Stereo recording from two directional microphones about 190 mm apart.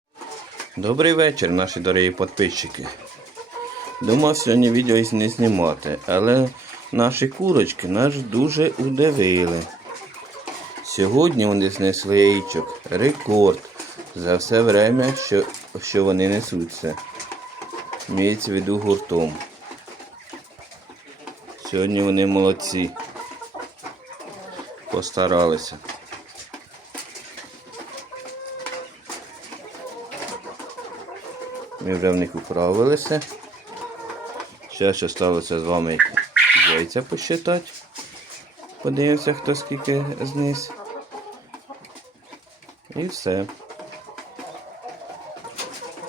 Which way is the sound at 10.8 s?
15° right (ahead or behind).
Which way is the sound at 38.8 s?
20° right (ahead or behind).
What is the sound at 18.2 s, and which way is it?
Speech, 15° right (ahead or behind).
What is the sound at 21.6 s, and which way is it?
Speech, 20° right (ahead or behind).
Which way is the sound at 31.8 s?
15° right (ahead or behind).